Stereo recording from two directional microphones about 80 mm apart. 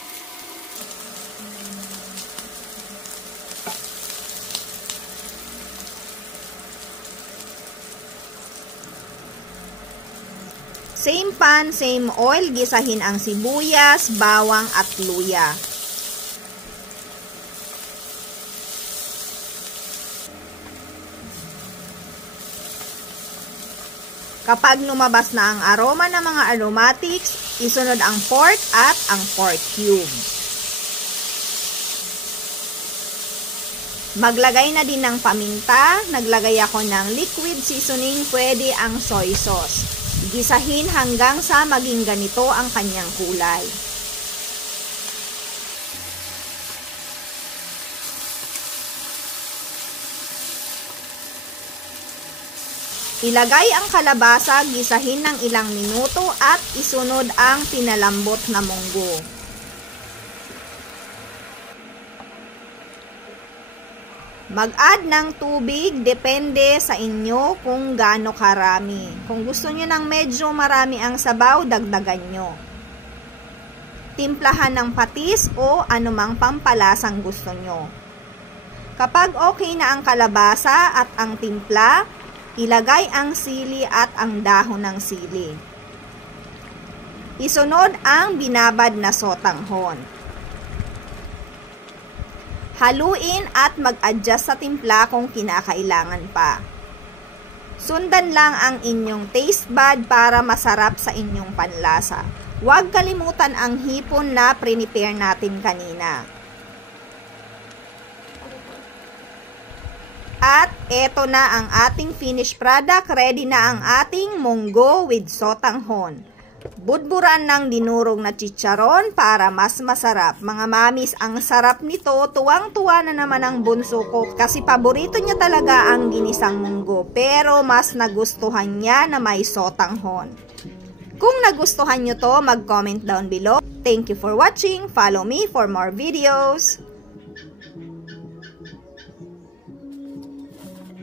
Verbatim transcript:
Same pan, same oil, gisahin ang sibuyas, bawang at luya. Kapag lumabas na ang aroma ng mga aromatics, isunod ang pork at ang pork cube. Maglagay na din ng paminta, naglagay ako ng liquid seasoning, pwede ang soy sauce. Gisahin hanggang sa maging ganito ang kanyang kulay. Ilagay ang kalabasa, gisahin ng ilang minuto at isunod ang pinalambot na munggo. Mag-add ng tubig, depende sa inyo kung gaano karami. Kung gusto nyo ng medyo marami ang sabaw, dagdagan nyo. Timplahan ng patis o anumang pampalasang gusto nyo. Kapag okay na ang kalabasa at ang timpla, ilagay ang sili at ang dahon ng sili. Isunod ang binabad na sotanghon. Haluin at mag-adjust sa timpla kung kinakailangan pa. Sundan lang ang inyong taste bud para masarap sa inyong panlasa. Huwag kalimutan ang hipon na prepare natin kanina. At eto na ang ating finished product. Ready na ang ating munggo with sotanghon. Budburan ng dinurog na chicharon para mas masarap. Mga mamis, ang sarap nito. Tuwang-tuwa na naman ang bunso ko kasi paborito niya talaga ang ginisang munggo. Pero mas nagustuhan niya na may sotanghon. Kung nagustuhan nyo to, mag-comment down below. Thank you for watching. Follow me for more videos.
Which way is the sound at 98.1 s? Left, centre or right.
Right.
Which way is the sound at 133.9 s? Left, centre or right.
Right.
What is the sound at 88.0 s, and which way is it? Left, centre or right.
A woman's voice, right.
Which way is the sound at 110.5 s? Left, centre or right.
Right.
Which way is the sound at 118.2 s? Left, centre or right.
Right.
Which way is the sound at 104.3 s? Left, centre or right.
Right.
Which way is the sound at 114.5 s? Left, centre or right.
Left.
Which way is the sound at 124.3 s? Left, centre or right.
Right.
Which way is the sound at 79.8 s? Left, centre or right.
Right.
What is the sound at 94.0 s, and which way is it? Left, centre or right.
A woman's voice, right.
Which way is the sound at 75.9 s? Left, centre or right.
Right.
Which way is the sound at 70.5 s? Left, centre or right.
Right.